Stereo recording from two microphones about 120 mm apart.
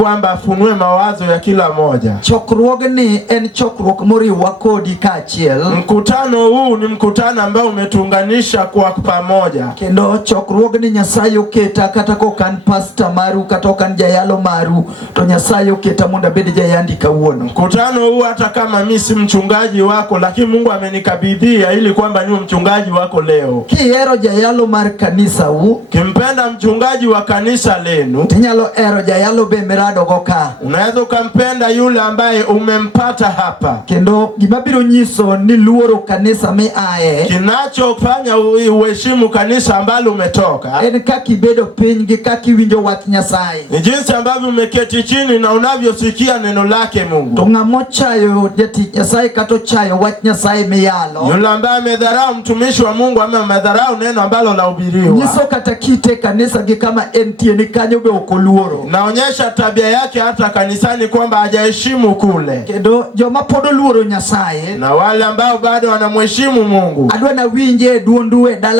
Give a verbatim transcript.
kwamba afunue mawazo ya kila moja. Chokruogni en chokruok moriwa kodi kaachiel. Mkutano huu ni mkutano ambao umetuunganisha kwa pamoja. Kendo chokruogni Nyasaye oketa kata kokan pastor maru kata kokan jayalo maru to Nyasaye oketa mondo abed jayandi kawuono. Mkutano huu hata kama mimi si mchungaji wako, lakini Mungu amenikabidhia ili kwamba niwe mchungaji wako leo. Kiero jayalo mar kanisa huu, kimpenda mchungaji wa kanisa lenu, tinyalo ero jayalo be mirado goka. Unaweza kumpenda yule ambaye umempata hapa. Kendo gimabiro nyiso ni luoro kanisa me ae, kinachofanya uheshimu kanisa ambalo umetoka, en kaki bedo piny gi kaki winjo wach Nyasaye, ni jinsi ambavyo umeketi chini na unavyosikia neno lake Mungu. To ngamo chayo jati Nyasaye kato chayo wach Nyasaye meyalo, yule ambaye amedharau mtumishi wa Mungu ama amedharau neno ambalo lahubiriwa, niso kata kite kanisa gi kama entie ni kanyo be okoluoro, naonyesha tabia yake hata kanisani kwamba hajaheshimu kule. Kendo joma podo luoro Nyasaye, na wale ambao bado wanamheshimu Mungu, adwa na winje duonduwe dala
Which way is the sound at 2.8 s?
45° left (ahead or behind).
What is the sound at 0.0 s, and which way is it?
A man's voice, 50° left (ahead or behind).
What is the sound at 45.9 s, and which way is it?
Speech, 45° left (ahead or behind).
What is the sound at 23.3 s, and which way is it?
A man's voice, 50° left (ahead or behind).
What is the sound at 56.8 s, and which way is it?
Speech, 45° left (ahead or behind).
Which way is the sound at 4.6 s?
45° left (ahead or behind).